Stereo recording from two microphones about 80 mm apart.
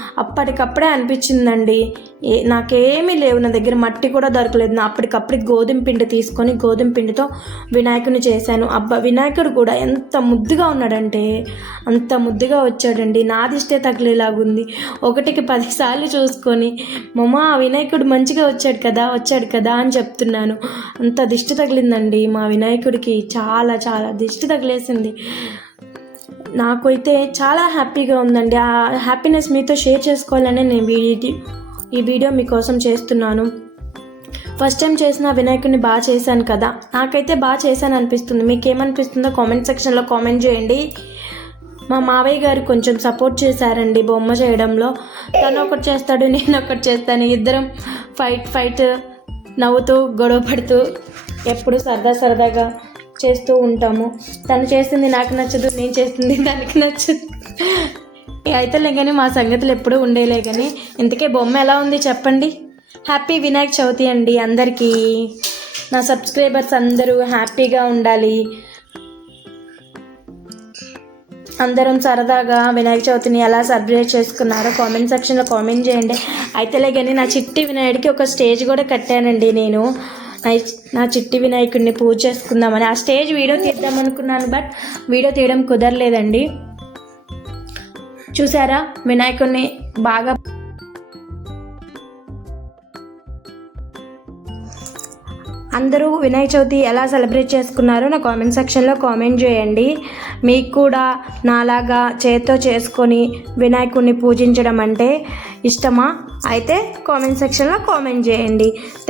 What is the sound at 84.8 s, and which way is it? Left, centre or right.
A woman's voice, right.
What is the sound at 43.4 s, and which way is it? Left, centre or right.
Speech, right.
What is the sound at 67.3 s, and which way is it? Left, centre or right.
A woman's voice, right.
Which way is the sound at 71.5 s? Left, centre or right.
Right.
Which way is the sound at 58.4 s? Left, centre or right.
Right.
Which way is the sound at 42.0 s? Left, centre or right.
Right.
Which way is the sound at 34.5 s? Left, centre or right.
Right.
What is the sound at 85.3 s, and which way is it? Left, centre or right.
Speech, right.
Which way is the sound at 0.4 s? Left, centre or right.
Right.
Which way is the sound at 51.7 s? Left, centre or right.
Right.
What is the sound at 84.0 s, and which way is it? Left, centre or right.
Speech, right.